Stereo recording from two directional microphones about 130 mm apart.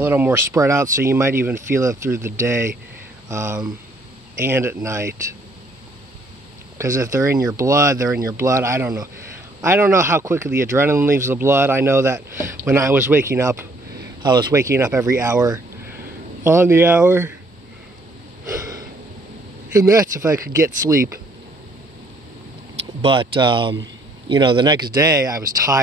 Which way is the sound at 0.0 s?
15° right (ahead or behind).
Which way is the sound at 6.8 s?
25° right (ahead or behind).